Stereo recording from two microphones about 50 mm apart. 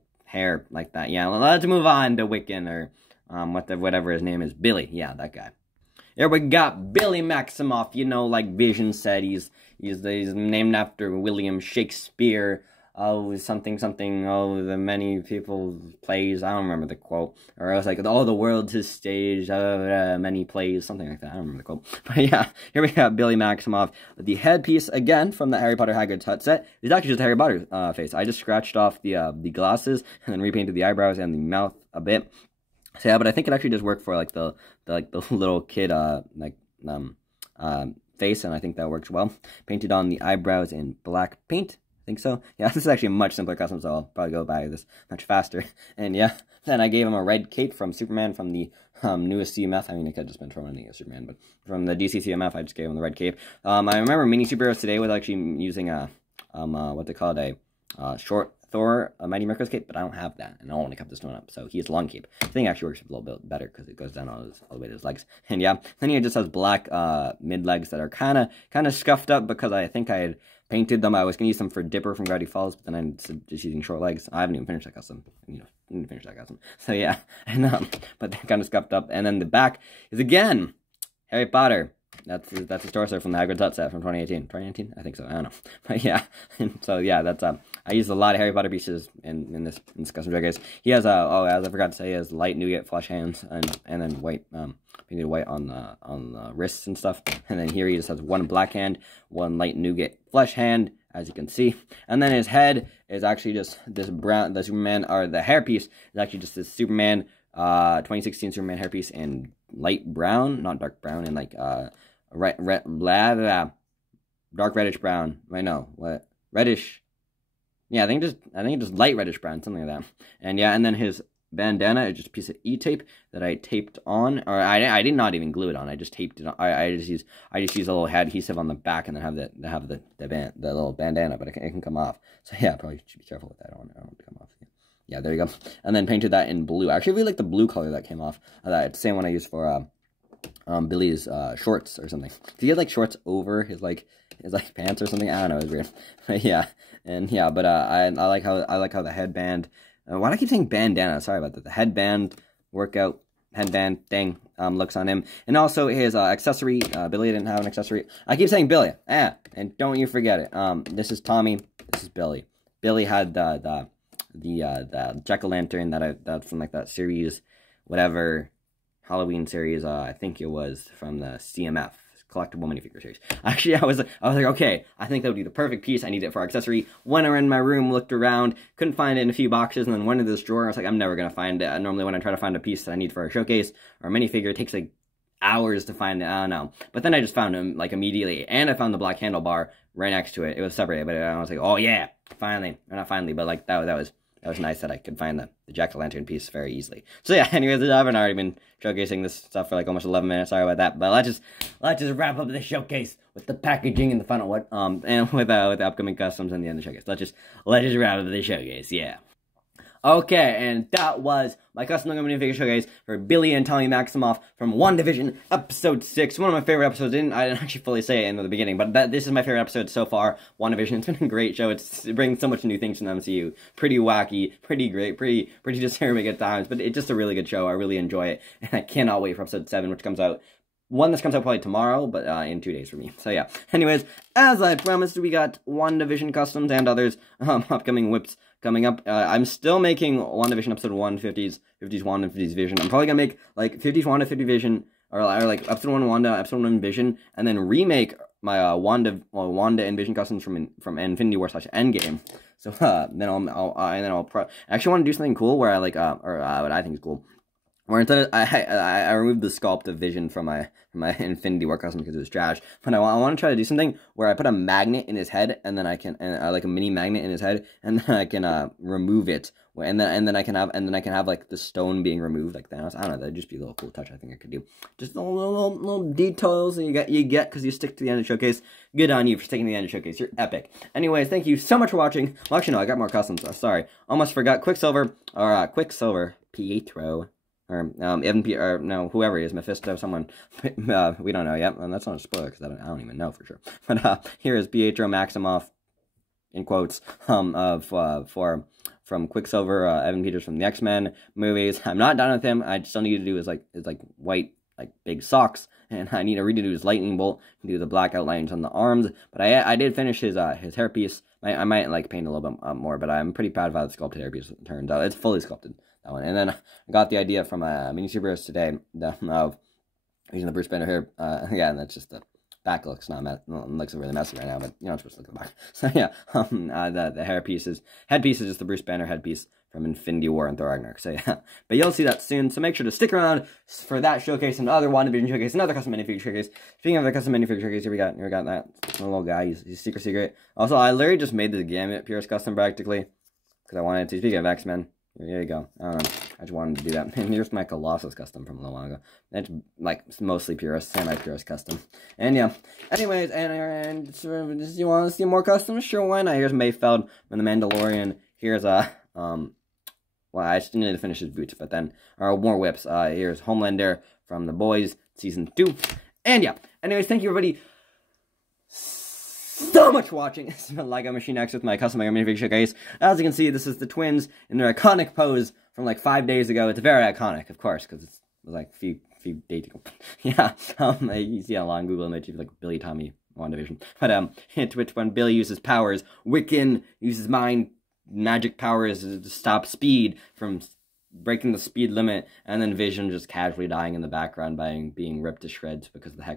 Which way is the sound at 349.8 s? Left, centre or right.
Left.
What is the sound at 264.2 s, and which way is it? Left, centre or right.
Speech, left.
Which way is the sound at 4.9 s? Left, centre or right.
Left.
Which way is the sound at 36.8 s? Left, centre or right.
Left.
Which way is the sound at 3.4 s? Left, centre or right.
Left.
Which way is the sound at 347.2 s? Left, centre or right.
Left.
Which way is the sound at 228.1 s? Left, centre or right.
Left.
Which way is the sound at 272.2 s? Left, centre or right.
Left.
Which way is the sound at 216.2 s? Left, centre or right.
Centre.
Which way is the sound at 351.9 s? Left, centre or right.
Left.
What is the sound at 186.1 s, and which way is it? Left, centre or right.
Speech, left.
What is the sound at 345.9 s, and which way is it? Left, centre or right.
Coin, left.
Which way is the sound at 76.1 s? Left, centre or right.
Left.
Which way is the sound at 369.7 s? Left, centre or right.
Left.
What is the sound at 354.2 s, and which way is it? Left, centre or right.
Speech, left.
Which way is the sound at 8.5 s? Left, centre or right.
Left.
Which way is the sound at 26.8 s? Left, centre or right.
Left.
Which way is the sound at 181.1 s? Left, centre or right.
Centre.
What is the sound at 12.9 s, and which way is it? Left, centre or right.
Speech, left.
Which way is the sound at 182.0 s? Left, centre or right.
Left.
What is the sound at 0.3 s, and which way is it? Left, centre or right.
Speech, left.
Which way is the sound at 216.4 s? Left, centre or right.
Centre.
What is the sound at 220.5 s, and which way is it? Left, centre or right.
Speech, centre.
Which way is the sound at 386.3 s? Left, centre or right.
Left.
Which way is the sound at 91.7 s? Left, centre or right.
Left.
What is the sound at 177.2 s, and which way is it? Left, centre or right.
Speech, left.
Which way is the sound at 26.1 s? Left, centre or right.
Left.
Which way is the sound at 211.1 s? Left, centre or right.
Left.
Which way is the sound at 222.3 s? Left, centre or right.
Left.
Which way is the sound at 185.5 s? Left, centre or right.
Left.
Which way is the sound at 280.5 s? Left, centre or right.
Left.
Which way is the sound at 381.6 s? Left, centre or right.
Left.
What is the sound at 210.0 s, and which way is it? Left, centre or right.
Speech, left.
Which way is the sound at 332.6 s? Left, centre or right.
Left.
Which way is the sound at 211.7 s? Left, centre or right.
Left.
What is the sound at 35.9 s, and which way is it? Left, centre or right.
Speech, left.